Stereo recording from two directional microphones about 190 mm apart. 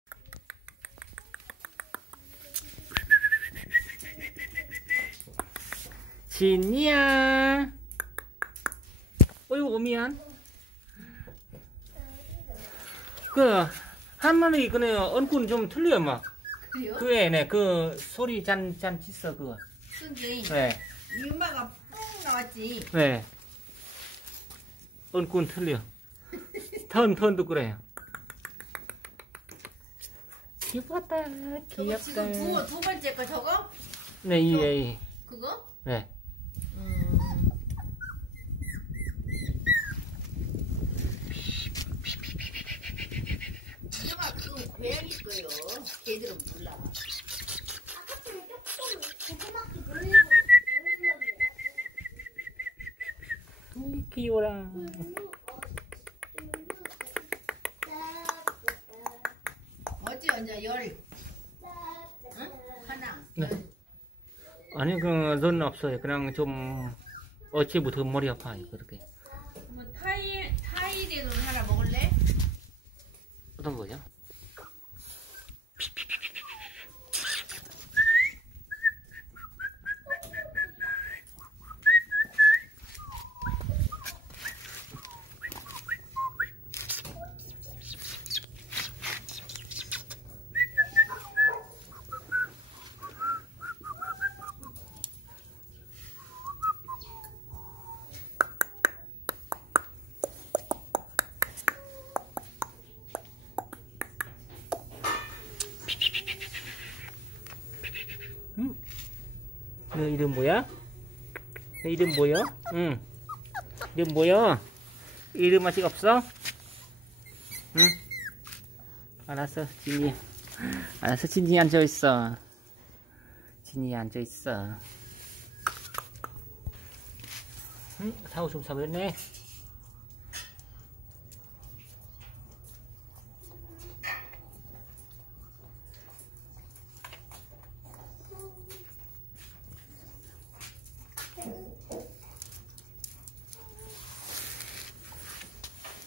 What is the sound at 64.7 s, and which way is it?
Speech, 5° right (ahead or behind).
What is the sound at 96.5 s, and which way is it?
Whistling, 15° right (ahead or behind).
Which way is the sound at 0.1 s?
10° right (ahead or behind).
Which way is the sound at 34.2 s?
10° left (ahead or behind).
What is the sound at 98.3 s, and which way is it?
Finger snapping, 20° right (ahead or behind).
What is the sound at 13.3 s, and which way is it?
Speech, centre (ahead or behind).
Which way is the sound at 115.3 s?
10° right (ahead or behind).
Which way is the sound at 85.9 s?
10° right (ahead or behind).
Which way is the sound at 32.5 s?
55° right (ahead or behind).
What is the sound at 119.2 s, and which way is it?
Speech, centre (ahead or behind).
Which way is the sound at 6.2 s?
5° right (ahead or behind).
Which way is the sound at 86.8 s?
10° right (ahead or behind).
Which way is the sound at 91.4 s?
10° right (ahead or behind).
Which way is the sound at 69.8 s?
55° right (ahead or behind).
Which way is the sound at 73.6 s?
Centre (ahead or behind).